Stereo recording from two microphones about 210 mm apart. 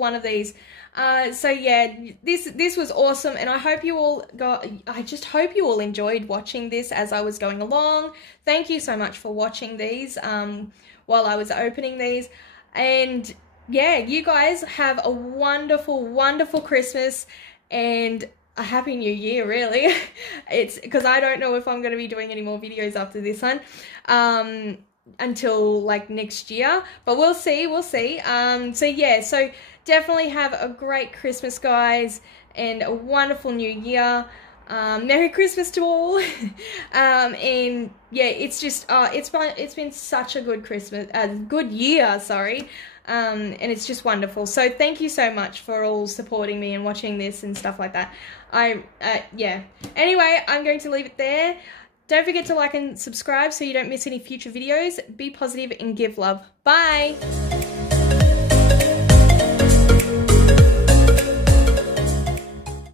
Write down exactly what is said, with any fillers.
one of these. Uh, so yeah, this this was awesome, and I hope you all got, I just hope you all enjoyed watching this as I was going along. Thank you so much for watching these um, while I was opening these. And yeah, you guys have a wonderful, wonderful Christmas and a happy new year, really. It's because I don't know if I'm going to be doing any more videos after this one. Um... until like next year, but we'll see, we'll see. Um, so yeah, so definitely have a great Christmas, guys, and a wonderful new year. Um, Merry Christmas to all. um, and yeah, it's just, uh, it's been, it's been such a good Christmas, a uh, good year, sorry. Um, and it's just wonderful. So thank you so much for all supporting me and watching this and stuff like that. I, uh, yeah. Anyway, I'm going to leave it there. Don't forget to like and subscribe so you don't miss any future videos. Be positive and give love. Bye!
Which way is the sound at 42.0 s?
50° left (ahead or behind).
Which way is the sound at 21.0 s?
55° left (ahead or behind).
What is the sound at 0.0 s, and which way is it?
A woman's voice, 50° left (ahead or behind).